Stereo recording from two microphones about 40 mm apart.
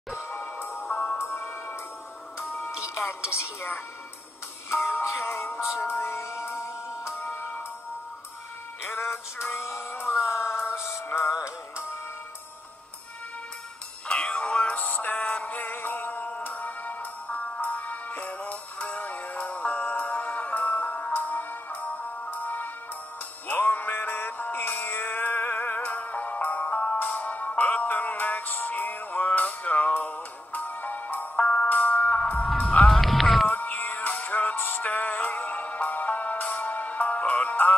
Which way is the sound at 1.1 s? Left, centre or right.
Left.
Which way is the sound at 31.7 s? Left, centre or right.
Left.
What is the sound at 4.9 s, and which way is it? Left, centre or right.
Music, left.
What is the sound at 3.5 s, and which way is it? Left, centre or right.
A woman's voice, left.